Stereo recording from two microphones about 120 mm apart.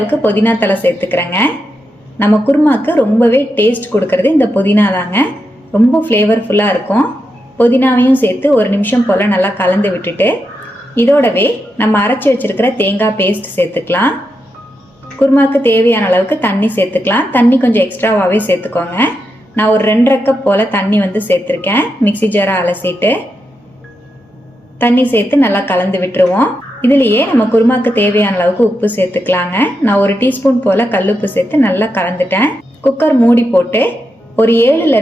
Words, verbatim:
புதினா தலை சேர்த்துக்கிறேங்க. நம்ம குருமாக்கு ரொம்பவே டேஸ்ட் கொடுக்கறது இந்த புதினா தாங்க. ரொம்ப ஃப்ளேவர்ஃபுல்லாக இருக்கும். புதினாவையும் சேர்த்து ஒரு நிமிஷம் போல் நல்லா கலந்து விட்டுட்டு இதோடவே நம்ம அரைச்சி வச்சிருக்கிற தேங்காய் பேஸ்ட் சேர்த்துக்கலாம். குருமாக்கு தேவையான அளவுக்கு தண்ணி சேர்த்துக்கலாம். தண்ணி கொஞ்சம் எக்ஸ்ட்ராவாகவே சேர்த்துக்கோங்க. நான் ஒரு ரெண்டரை கப் போல் தண்ணி வந்து சேர்த்துருக்கேன். மிக்சி ஜாரை அலசிட்டு தண்ணி சேர்த்து நல்லா கலந்து விட்டுருவோம். இதுலேயே நம்ம குருமாக்கு தேவையான அளவுக்கு உப்பு சேர்த்துக்கலாங்க. நான் ஒரு டீஸ்பூன் போல் கல்லுப்பு சேர்த்து நல்லா கலந்துட்டேன். குக்கர் மூடி போட்டு ஒரு ஏழுல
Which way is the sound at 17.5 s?
15° left (ahead or behind).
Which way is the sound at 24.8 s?
15° left (ahead or behind).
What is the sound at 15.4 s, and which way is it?
A woman's voice, 15° left (ahead or behind).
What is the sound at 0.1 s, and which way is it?
A woman's voice, 15° left (ahead or behind).